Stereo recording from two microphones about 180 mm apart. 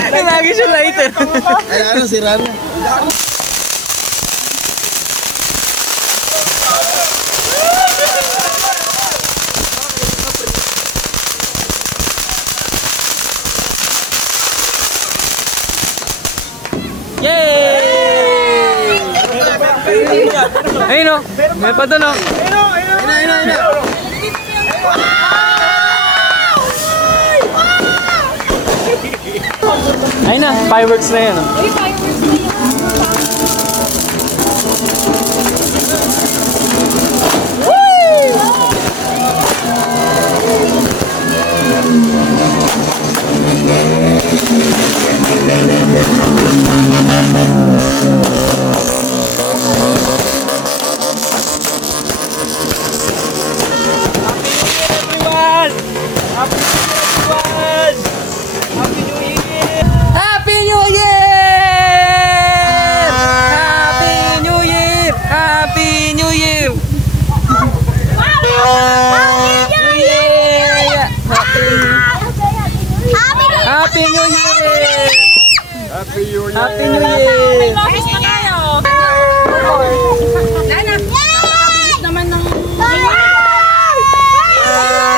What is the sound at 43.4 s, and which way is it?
Vehicle, 65° left (ahead or behind).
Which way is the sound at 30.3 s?
20° left (ahead or behind).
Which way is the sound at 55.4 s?
10° right (ahead or behind).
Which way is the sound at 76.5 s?
15° right (ahead or behind).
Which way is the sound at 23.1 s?
75° right (ahead or behind).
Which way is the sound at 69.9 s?
40° right (ahead or behind).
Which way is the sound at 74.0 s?
35° left (ahead or behind).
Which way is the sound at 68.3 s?
30° left (ahead or behind).